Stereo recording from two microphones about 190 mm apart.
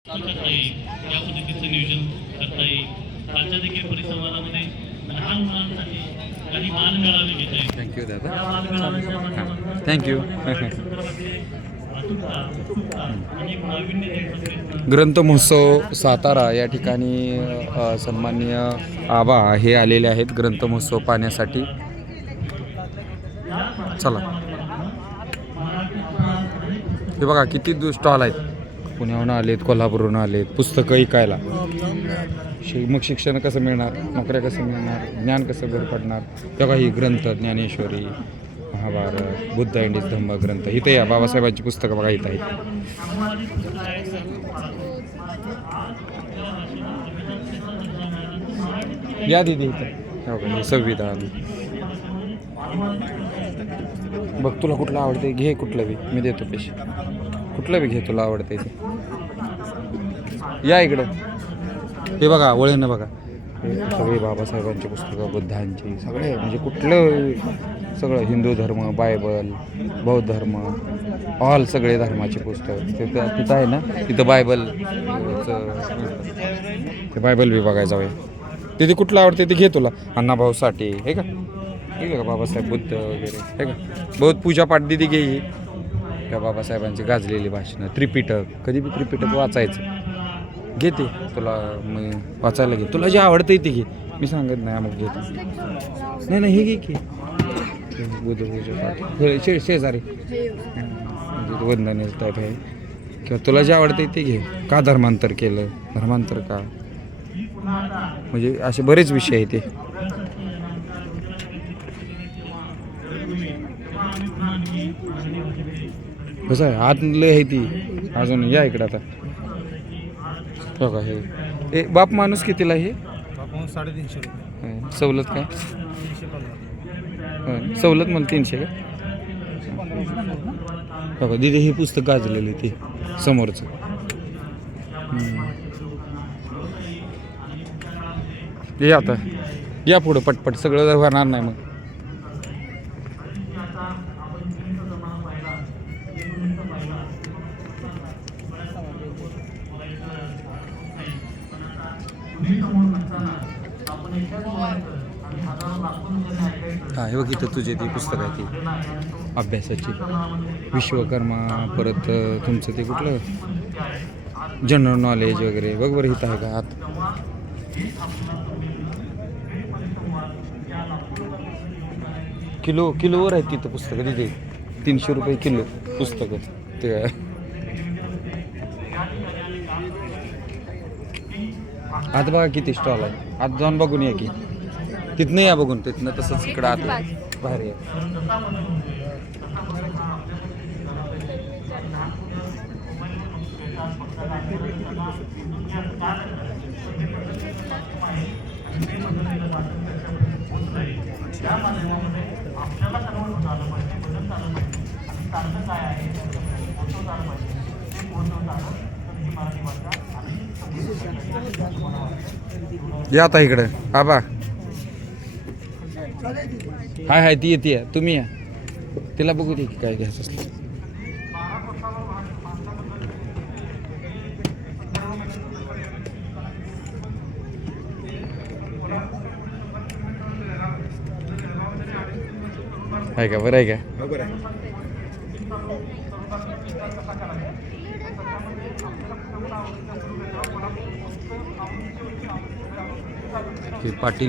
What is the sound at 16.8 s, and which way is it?
Speech, 5° left (ahead or behind).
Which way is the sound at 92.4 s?
35° right (ahead or behind).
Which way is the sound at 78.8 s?
30° right (ahead or behind).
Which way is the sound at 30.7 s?
40° right (ahead or behind).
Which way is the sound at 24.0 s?
15° right (ahead or behind).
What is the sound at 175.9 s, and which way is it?
Speech, 30° right (ahead or behind).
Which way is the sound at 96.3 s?
45° right (ahead or behind).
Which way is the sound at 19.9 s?
35° right (ahead or behind).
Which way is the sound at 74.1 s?
5° right (ahead or behind).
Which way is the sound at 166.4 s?
25° right (ahead or behind).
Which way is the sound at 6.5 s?
55° right (ahead or behind).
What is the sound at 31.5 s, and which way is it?
Speech, 75° right (ahead or behind).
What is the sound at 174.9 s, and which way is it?
Speech, 5° left (ahead or behind).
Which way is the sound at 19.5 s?
60° right (ahead or behind).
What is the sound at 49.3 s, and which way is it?
Speech, 25° right (ahead or behind).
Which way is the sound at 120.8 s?
30° right (ahead or behind).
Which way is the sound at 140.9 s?
20° right (ahead or behind).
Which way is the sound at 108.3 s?
10° left (ahead or behind).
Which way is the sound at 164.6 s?
50° right (ahead or behind).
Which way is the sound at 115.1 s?
65° right (ahead or behind).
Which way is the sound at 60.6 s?
5° left (ahead or behind).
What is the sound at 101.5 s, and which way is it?
A man's voice, 45° right (ahead or behind).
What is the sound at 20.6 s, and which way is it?
Speech, 15° right (ahead or behind).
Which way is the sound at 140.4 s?
Centre (ahead or behind).